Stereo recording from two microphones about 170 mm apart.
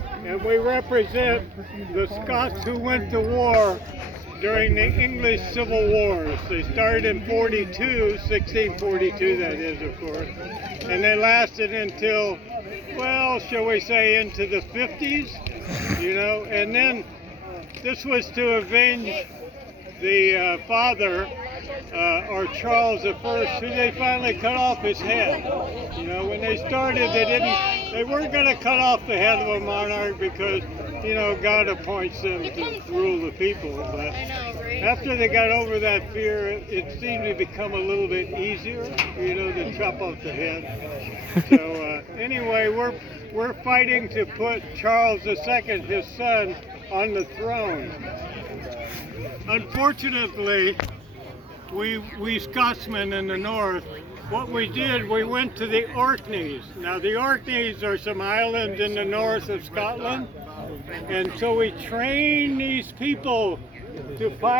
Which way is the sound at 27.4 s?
35° right (ahead or behind).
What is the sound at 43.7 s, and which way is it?
A man's voice, 20° right (ahead or behind).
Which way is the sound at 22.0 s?
20° right (ahead or behind).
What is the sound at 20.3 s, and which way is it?
Speech, 20° right (ahead or behind).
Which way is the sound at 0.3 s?
30° right (ahead or behind).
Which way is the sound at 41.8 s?
20° right (ahead or behind).